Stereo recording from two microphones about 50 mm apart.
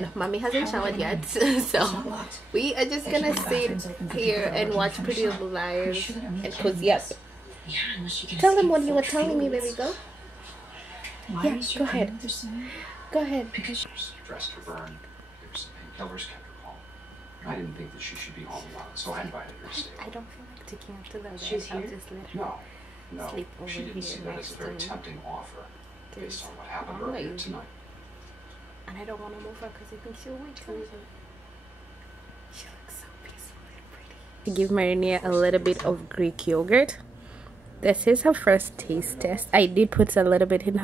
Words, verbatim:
Mommy hasn't showered yet, so we are just gonna sit here and watch Pretty Little Liars and cozy up. Tell them what you were telling me, baby. Go. Yeah, go ahead. Go ahead. Because she dressed her burn. There were some painkillers kept her home. I didn't think that she should be home alone, so I invited her to stay. I don't feel like taking her to the bed. She's here? I'll just let her no, no. sleep over she didn't see that as a very tempting offer based on what happened earlier tonight. And I don't want to move her because I think she'll wait till me. She looks so peaceful and pretty. Give Marinia a little bit of Greek yogurt. This is her first taste test. I did put a little bit in her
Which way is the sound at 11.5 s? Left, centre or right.
Right.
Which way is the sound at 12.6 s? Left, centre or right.
Centre.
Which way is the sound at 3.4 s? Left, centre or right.
Right.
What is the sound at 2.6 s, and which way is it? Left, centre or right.
A woman's voice, centre.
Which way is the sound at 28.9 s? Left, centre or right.
Centre.